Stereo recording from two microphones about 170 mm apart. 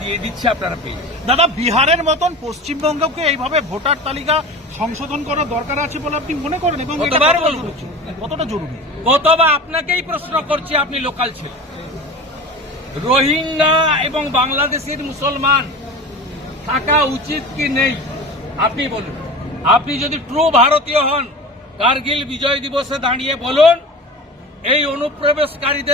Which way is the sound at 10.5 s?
35° right (ahead or behind).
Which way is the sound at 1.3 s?
40° right (ahead or behind).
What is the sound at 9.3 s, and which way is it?
Speech, 35° right (ahead or behind).